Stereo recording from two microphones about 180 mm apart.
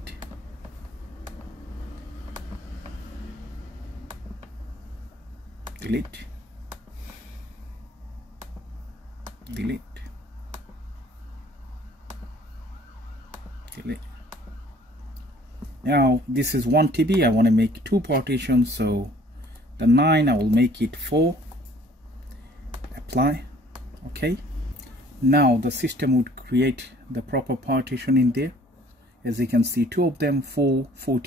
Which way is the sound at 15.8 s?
65° right (ahead or behind).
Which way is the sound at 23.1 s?
65° right (ahead or behind).